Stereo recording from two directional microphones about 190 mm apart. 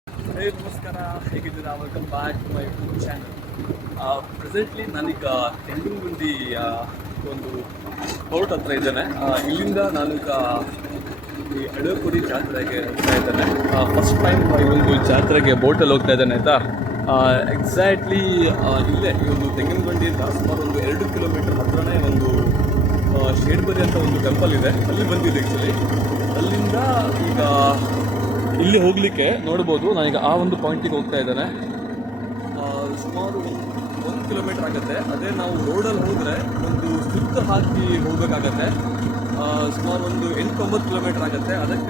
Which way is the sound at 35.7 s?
15° right (ahead or behind).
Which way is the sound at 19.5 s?
20° right (ahead or behind).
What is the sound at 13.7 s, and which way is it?
Speech, 25° right (ahead or behind).